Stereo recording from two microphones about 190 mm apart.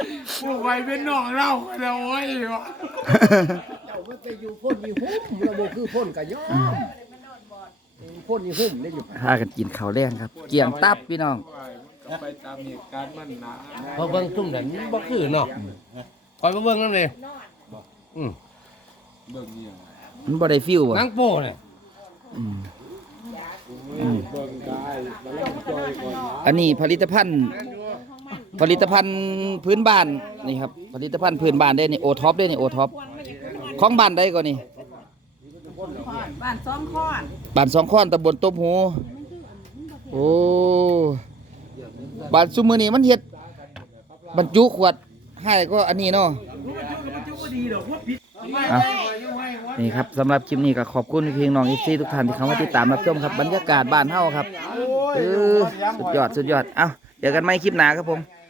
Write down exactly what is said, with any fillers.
พวกไว้เป็นน้องเราแล้วโอ้ยวะเจ้ามันไปอยู่พ่นมีหุ้มเราบอกคือพ่นกับย่อมพ่นมีหุ้มได้อยู่พากันกินข้าวแรงครับเกี่ยงตับพี่น้องไปตามเหตุการณ์มันนะพอเบิ่งทุ่มแบบนี้บ่คือเนาะคอยมาเบิ่งนั่นเลยอืมเบิ่งนี่มันบ่ได้ฟิวบ่นังโป้เนี่ยอืมเบิ่งได้มาลองจอยก่อนอันนี้ผลิตภัณฑ์ผลิตภัณฑ์พื้นบ้านนี่ครับผลิตภัณฑ์พื้นบ้านได้นี่โอท็อปได้นี่โอท็อปของบ้านได้ก่อนนี่บ้านสองข้อนบ้านสองข้อนตำบลต้มหูโอ้บ้านซุมื้อนี้มันเฮ็ดบรรจุขวดให้ก็อันนี้เนาะนี่ครับสำหรับคลิปนี้ก็ขอบคุณพี่น้อง เอฟ ซี ทุกท่านที่เข้ามาติดตามรับชมครับบรรยากาศบ้านเฮาครับเออสุดยอดสุดยอดเอ้าเจอกันใหม่คลิปหน้าครับผม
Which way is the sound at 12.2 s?
5° left (ahead or behind).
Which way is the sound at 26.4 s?
40° right (ahead or behind).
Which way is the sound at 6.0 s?
55° right (ahead or behind).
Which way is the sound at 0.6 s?
5° left (ahead or behind).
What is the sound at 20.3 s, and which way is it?
A man's voice, 25° right (ahead or behind).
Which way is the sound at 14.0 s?
25° left (ahead or behind).